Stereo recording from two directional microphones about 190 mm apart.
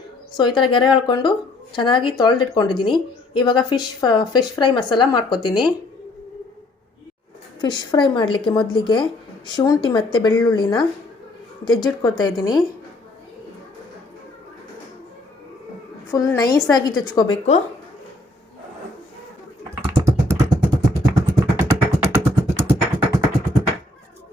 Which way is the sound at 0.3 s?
25° left (ahead or behind).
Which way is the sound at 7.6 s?
20° left (ahead or behind).